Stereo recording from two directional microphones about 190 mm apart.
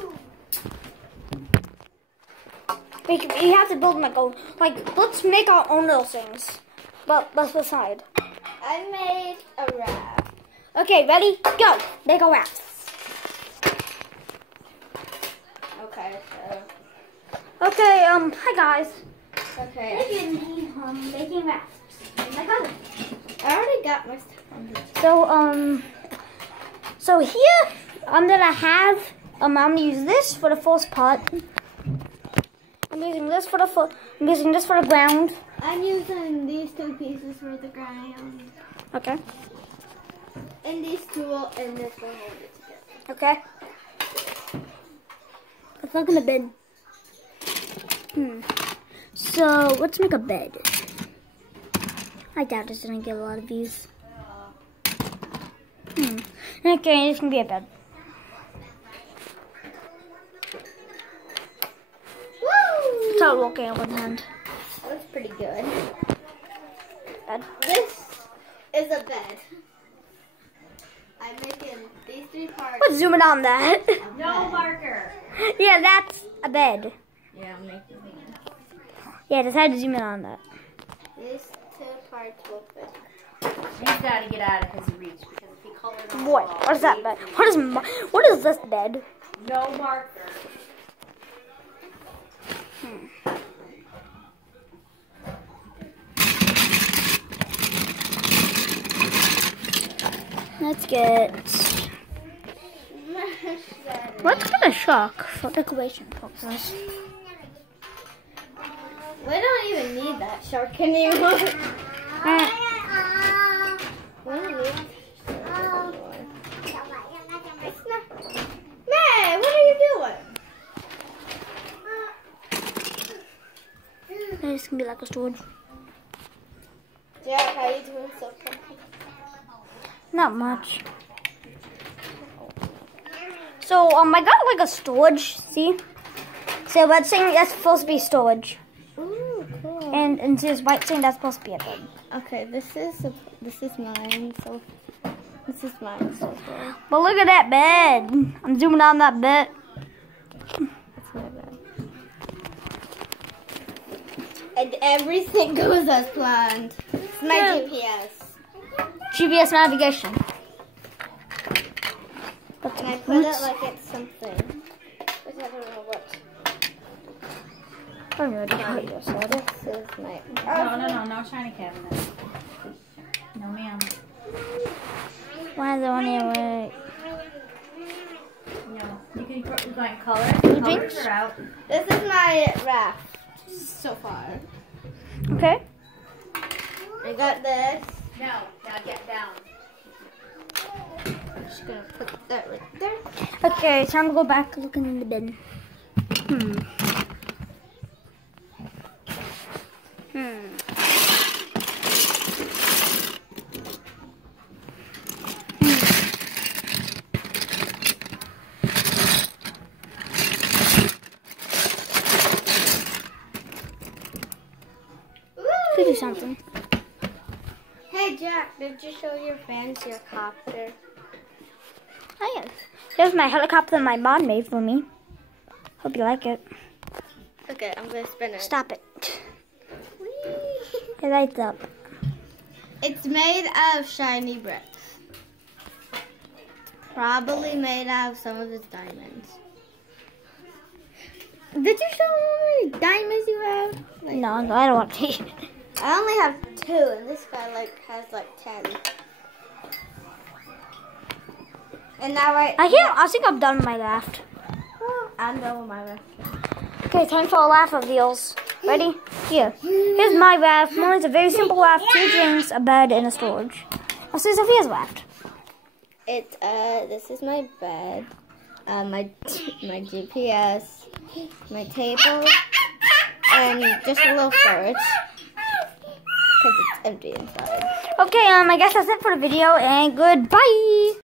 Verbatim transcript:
We, we have to build like a, like, let's make our own little things. But let's decide. I made a raft. Okay, ready? Go! Make a raft. Okay, so. Okay, um, hi guys. Okay. Look at me, um, making rafts. I got it. I already got my stuff on here. So, um, so here, I'm gonna have, um, I'm gonna use this for the first part. I'm using this for the fo I'm using this for the ground. I'm using these two pieces for the ground. Okay. And these two and this one hold it together. Okay. Let's look in the bed. Hmm. So let's make a bed. I doubt this is gonna get a lot of views. Hmm. Okay, it's gonna be a bed. Start walking on one hand. That was pretty good. Bed. This is a bed. I'm making these three parts. Let's zoom in on that. No marker. Yeah, that's a bed. Yeah, I'm making it. Yeah, just had to zoom in on that. These two parts will fit. He's got to get out of his reach because if he colors on what? The wall, what is that bed? What is what is this bed? No marker. Hmm. Let's get. Let's get a shark for decoration purposes. We don't even need that shark anymore. Uh, we don't need that shark anymore. May, what are you doing? This can be like a storage. Jack, how are you doing so far? Not much. So um, I got like a storage. See? So red saying that's supposed to be storage. Ooh, cool. And and this white saying that's supposed to be a bed. Okay, this is a, this is mine. So this is mine so far. But look at that bed. I'm zooming on that bed. That's my bed. And everything goes as planned. It's my yeah. G P S. G P S navigation. But and I put it like it's something. But I don't know what. I'm ready to put this. This is my. No, no, no, no shiny cabinet. No, ma'am. Why is it only way? No, you can put like colors. Colors are out. This is my raft so far. Okay. I got this. No, now get down. I'm just gonna put that right there. Okay, time to go back looking in the bin. Hmm. Hmm. Could do something. Hey Jack, did you show your fans your copter? Oh yes. Here's my helicopter my mom made for me. Hope you like it. Okay, I'm gonna spin it. Stop it. Whee! It lights up. It's made out of shiny bricks. Probably made out of some of his diamonds. Did you show me how many diamonds you have? Like, no, no, I don't want to. I only have two, and this guy like has like ten. And now I. I can't. I think I'm done with my raft. Oh, I'm done with my raft. Okay, time for a raft reveals. Ready? Here. Here's my raft. Mine's a very simple raft: two drinks, a bed, and a storage. Let's see Sophia's raft. It's uh. This is my bed. Uh, my my G P S, my table, and just a little storage. Because it's empty inside. Okay, um, I guess that's it for the video, and goodbye!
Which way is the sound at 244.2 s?
5° right (ahead or behind).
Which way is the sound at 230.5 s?
5° right (ahead or behind).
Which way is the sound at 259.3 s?
5° left (ahead or behind).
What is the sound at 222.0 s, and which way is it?
Dog, centre (ahead or behind).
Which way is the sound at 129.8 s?
10° left (ahead or behind).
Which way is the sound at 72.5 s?
15° right (ahead or behind).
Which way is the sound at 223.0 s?
10° right (ahead or behind).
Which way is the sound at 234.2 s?
20° right (ahead or behind).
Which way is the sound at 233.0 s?
20° right (ahead or behind).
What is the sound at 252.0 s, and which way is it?
A woman's voice, 15° right (ahead or behind).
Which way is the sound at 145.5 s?
5° left (ahead or behind).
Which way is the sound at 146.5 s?
5° right (ahead or behind).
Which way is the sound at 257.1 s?
30° left (ahead or behind).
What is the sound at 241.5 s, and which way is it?
Speech, 10° left (ahead or behind).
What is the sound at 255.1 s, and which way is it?
A woman's voice, 10° right (ahead or behind).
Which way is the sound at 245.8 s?
15° right (ahead or behind).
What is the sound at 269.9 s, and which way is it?
A child's voice, 40° left (ahead or behind).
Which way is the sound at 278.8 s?
10° left (ahead or behind).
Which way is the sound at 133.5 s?
Centre (ahead or behind).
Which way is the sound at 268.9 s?
15° left (ahead or behind).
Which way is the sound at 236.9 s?
15° right (ahead or behind).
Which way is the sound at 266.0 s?
40° left (ahead or behind).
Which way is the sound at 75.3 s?
10° right (ahead or behind).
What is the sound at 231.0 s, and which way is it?
Speech, 15° right (ahead or behind).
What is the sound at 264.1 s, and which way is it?
Speech, 15° left (ahead or behind).